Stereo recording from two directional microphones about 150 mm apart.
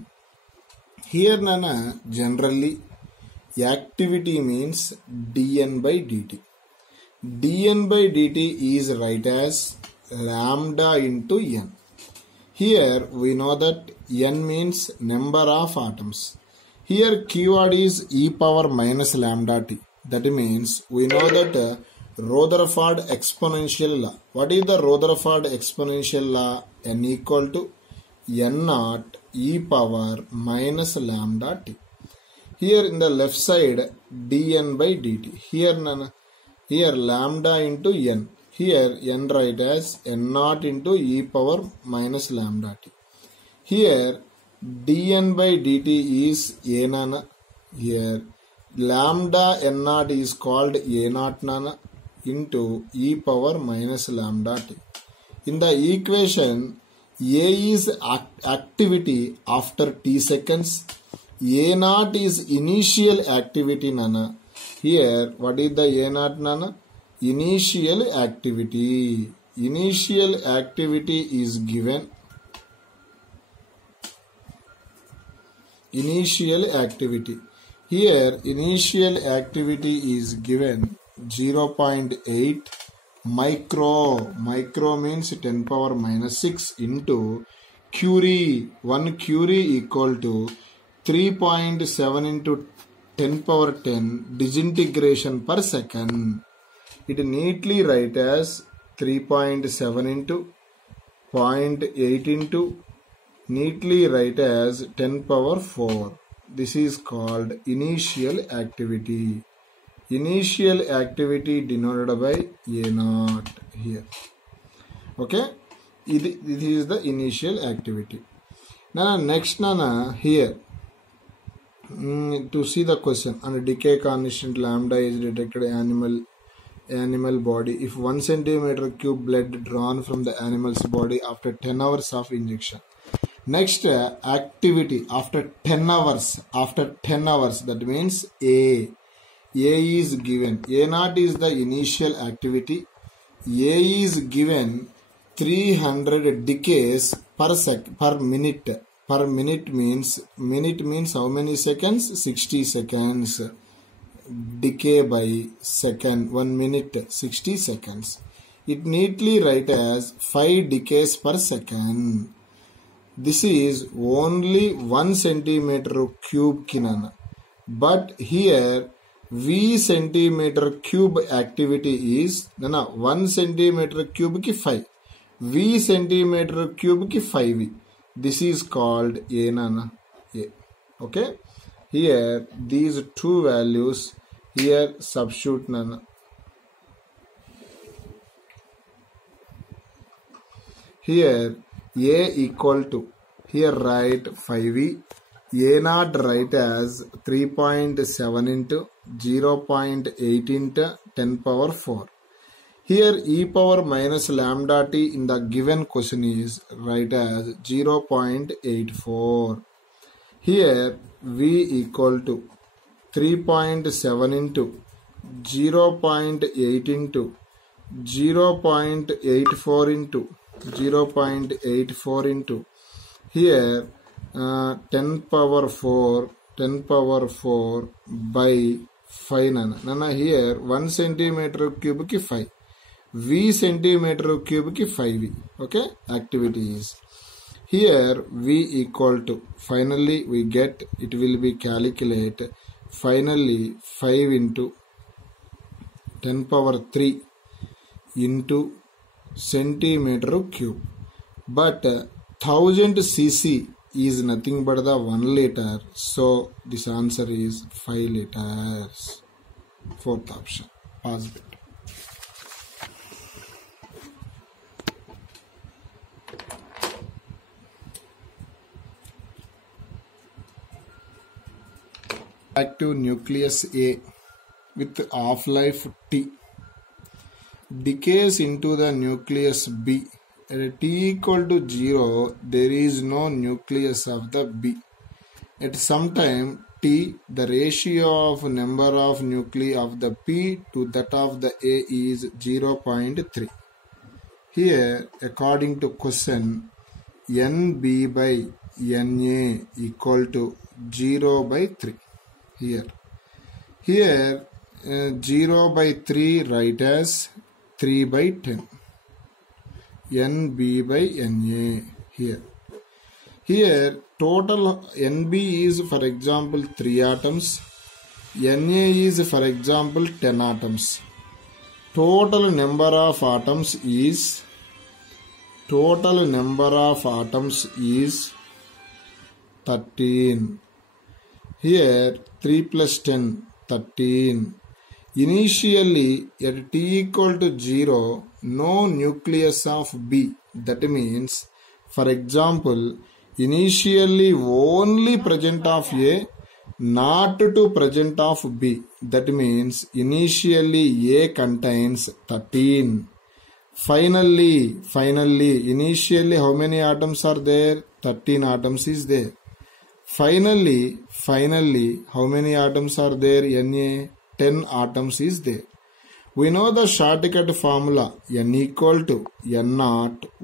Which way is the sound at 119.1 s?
45° left (ahead or behind).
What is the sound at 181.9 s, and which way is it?
Speech, 40° left (ahead or behind).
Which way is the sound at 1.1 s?
60° left (ahead or behind).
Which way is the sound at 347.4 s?
50° left (ahead or behind).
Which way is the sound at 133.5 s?
55° left (ahead or behind).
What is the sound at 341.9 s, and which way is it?
Speech, 55° left (ahead or behind).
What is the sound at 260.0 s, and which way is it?
Speech, 40° left (ahead or behind).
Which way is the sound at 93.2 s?
35° left (ahead or behind).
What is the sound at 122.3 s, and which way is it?
Speech, 45° left (ahead or behind).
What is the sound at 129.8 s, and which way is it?
Speech, 50° left (ahead or behind).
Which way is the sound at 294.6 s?
65° left (ahead or behind).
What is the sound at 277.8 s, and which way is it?
Speech, 70° left (ahead or behind).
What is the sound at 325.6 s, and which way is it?
Mantra, 55° left (ahead or behind).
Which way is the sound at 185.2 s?
35° left (ahead or behind).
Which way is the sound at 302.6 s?
90° left.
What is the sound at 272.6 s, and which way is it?
Speech, 90° left.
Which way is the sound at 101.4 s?
25° left (ahead or behind).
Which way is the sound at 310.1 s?
60° left (ahead or behind).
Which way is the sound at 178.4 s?
35° left (ahead or behind).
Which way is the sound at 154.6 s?
50° left (ahead or behind).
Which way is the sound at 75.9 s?
35° left (ahead or behind).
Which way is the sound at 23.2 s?
45° left (ahead or behind).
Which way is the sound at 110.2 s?
25° left (ahead or behind).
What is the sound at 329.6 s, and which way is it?
Speech, 50° left (ahead or behind).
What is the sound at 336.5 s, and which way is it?
Speech, 70° left (ahead or behind).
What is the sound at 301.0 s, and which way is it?
Speech, 65° left (ahead or behind).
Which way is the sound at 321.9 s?
55° left (ahead or behind).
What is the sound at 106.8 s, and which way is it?
Speech, 25° left (ahead or behind).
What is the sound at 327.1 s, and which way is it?
Speech, 50° left (ahead or behind).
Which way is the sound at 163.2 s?
50° left (ahead or behind).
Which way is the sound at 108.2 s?
15° left (ahead or behind).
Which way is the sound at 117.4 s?
40° left (ahead or behind).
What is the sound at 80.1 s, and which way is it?
Speech, 50° left (ahead or behind).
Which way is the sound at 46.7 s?
40° left (ahead or behind).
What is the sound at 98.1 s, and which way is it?
Speech, 20° left (ahead or behind).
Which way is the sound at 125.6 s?
45° left (ahead or behind).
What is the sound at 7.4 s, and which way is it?
Speech, 40° left (ahead or behind).